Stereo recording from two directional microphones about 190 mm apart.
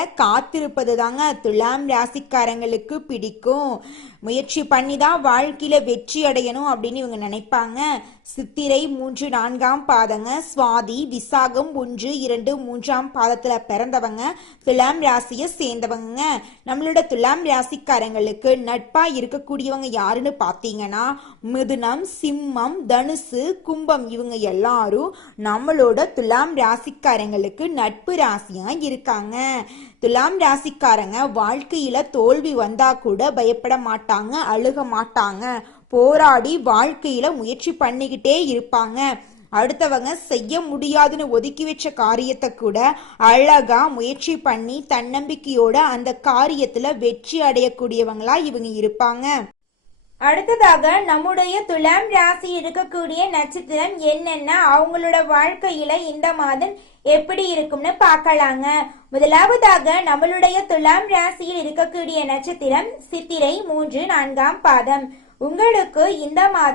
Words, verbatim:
காத்திருப்பது தாங்க துலாம் ராசிக்காரங்களுக்கு பிடிக்கும். முயற்சி பண்ணி தான் வாழ்க்கையில வெற்றி அடையணும் அப்படின்னு இவங்க நினைப்பாங்க. சித்திரை மூன்று நான்காம் பாதங்க, சுவாதி விசாகம் ஒன்று இரண்டு மூன்றாம் பாதத்துல பிறந்தவங்க துலாம் ராசியை சேர்ந்தவங்க. நம்மளோட துலாம் ராசிக்காரங்களுக்கு நட்பா இருக்கக்கூடியவங்க யாருன்னு பாத்தீங்கன்னா மிதுனம், சிம்மம், தனுசு, கும்பம் இவங்க எல்லாரும் நம்மளோட துலாம் ராசிக்காரங்களுக்கு நட்பு ராசியா இருக்காங்க. துலாம் ராசிக்காரங்க வாழ்க்கையில தோல்வி வந்தா கூட பயப்பட மாட்டாங்க, அழுக மாட்டாங்க, போராடி வாழ்க்கையில முயற்சி பண்ணிக்கிட்டே இருப்பாங்க. அடுத்தவங்க செய்ய முடியாதுன்னு ஒதுக்கி வச்ச காரியத்தை கூட அழகா முயற்சி பண்ணி தன்னம்பிக்கையோட அந்த காரியத்துல வெற்றி அடையக்கூடியவங்களா இவங்க இருப்பாங்க. அடுத்ததாக நம்முடைய துலாம் ராசி இருக்கக்கூடிய நட்சத்திரம் என்னன்னா அவங்களோட வாழ்க்கையில இந்த மாதம் எப்படி இருக்கும்னு பார்க்கலாங்க. முதலாவதாக நம்மளுடைய துலாம் ராசியில் இருக்கக்கூடிய நட்சத்திரம் சித்திரை மூன்று நான்காம் பாதம். உங்களுக்கு இந்த மாதம்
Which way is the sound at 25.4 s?
10° left (ahead or behind).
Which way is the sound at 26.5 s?
35° left (ahead or behind).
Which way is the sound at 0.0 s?
30° left (ahead or behind).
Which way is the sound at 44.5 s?
35° left (ahead or behind).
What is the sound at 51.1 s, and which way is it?
A woman's voice, 25° left (ahead or behind).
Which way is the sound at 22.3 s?
30° left (ahead or behind).